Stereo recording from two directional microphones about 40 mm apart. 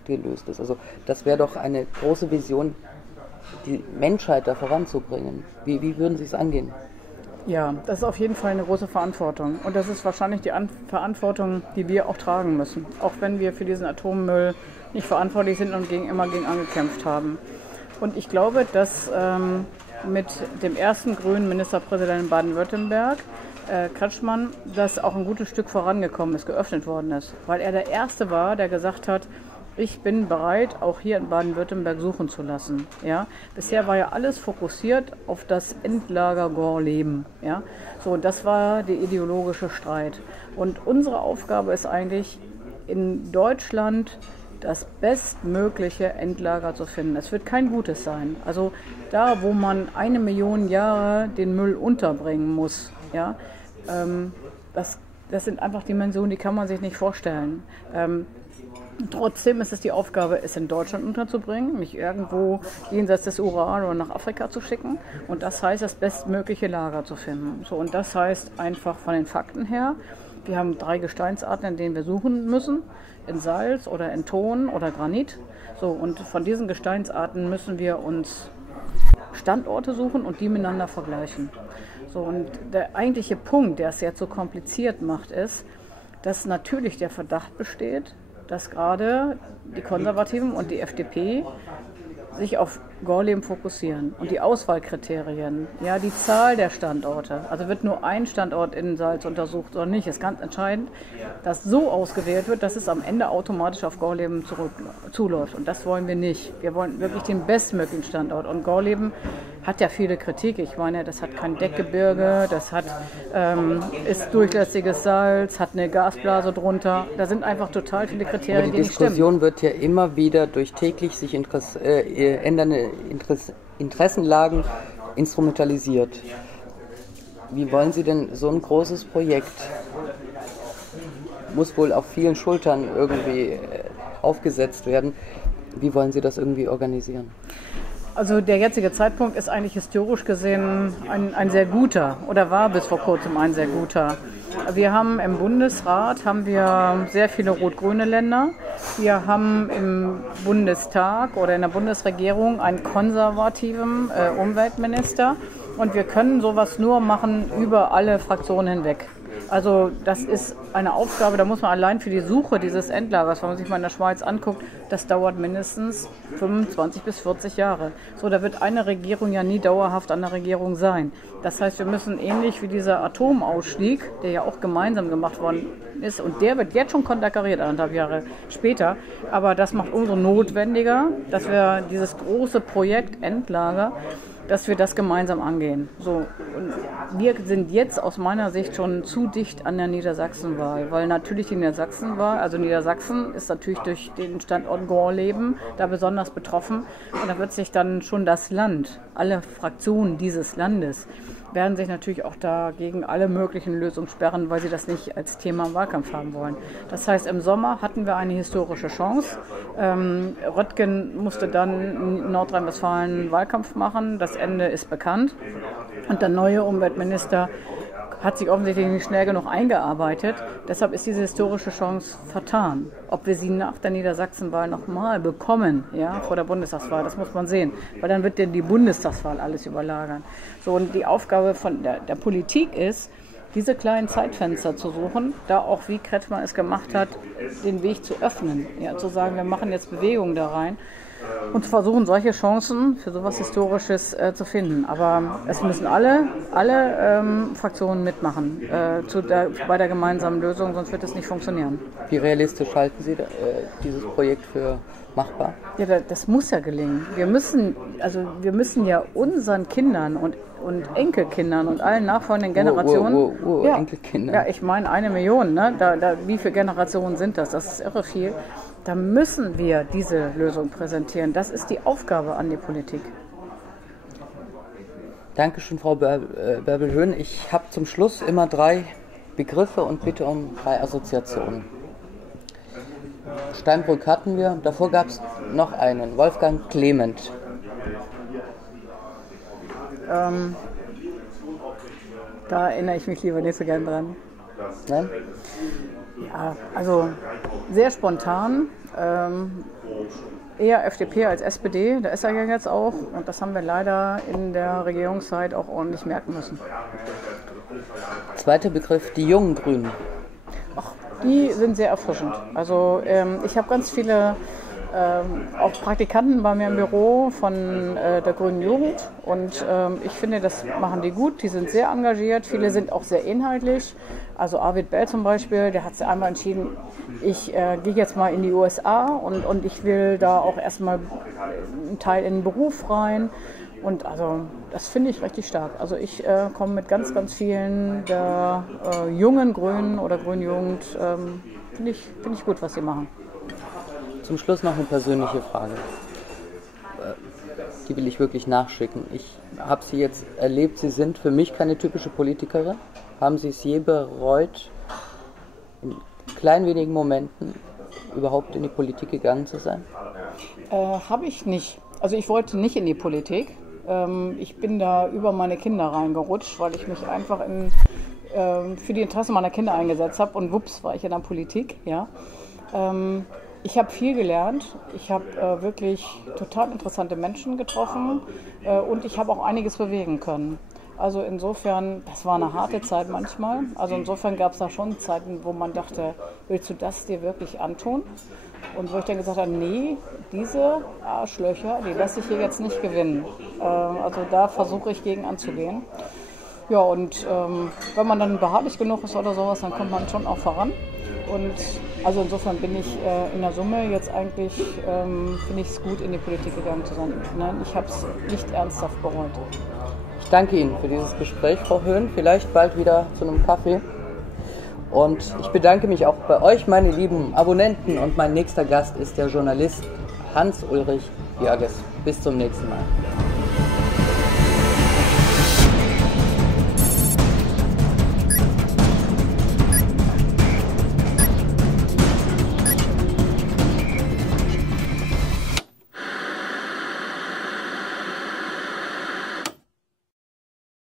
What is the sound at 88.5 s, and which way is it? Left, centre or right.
Speech, right.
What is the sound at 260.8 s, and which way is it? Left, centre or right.
A woman's voice, right.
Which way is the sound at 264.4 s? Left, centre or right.
Right.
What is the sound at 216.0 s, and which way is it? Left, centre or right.
Speech, right.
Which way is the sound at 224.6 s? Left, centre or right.
Right.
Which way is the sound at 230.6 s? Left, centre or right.
Right.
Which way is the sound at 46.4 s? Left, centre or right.
Right.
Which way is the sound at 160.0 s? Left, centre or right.
Right.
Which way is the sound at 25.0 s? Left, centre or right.
Right.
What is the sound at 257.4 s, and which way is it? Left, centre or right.
A woman's voice, right.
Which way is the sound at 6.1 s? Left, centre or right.
Left.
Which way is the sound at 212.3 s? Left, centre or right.
Right.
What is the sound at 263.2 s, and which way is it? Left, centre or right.
Speech, left.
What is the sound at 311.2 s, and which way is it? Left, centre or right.
A woman's voice, right.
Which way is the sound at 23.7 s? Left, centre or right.
Right.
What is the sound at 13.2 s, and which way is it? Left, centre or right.
Speech, right.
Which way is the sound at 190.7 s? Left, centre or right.
Centre.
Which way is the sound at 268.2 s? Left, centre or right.
Right.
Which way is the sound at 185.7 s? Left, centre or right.
Right.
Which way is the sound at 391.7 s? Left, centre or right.
Right.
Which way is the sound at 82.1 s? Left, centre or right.
Right.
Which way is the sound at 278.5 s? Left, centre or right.
Left.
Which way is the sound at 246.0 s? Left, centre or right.
Right.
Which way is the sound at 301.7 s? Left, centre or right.
Right.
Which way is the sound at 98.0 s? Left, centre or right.
Right.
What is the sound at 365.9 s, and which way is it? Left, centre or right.
Speech, centre.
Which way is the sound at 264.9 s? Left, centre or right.
Right.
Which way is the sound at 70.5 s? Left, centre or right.
Right.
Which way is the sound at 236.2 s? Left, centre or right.
Right.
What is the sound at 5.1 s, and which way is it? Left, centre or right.
Speech, left.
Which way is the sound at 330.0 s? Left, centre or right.
Right.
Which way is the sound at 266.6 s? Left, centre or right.
Right.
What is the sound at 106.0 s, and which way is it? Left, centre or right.
A woman's voice, right.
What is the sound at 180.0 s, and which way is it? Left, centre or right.
Speech, right.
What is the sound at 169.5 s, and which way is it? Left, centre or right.
Speech, right.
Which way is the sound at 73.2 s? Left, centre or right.
Right.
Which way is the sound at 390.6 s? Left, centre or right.
Right.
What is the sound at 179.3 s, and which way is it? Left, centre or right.
Speech, right.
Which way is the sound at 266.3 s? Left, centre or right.
Right.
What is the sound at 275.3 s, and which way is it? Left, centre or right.
Speech, left.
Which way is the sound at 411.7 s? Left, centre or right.
Left.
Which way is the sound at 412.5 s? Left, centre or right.
Left.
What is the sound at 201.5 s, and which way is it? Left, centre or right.
A woman's voice, right.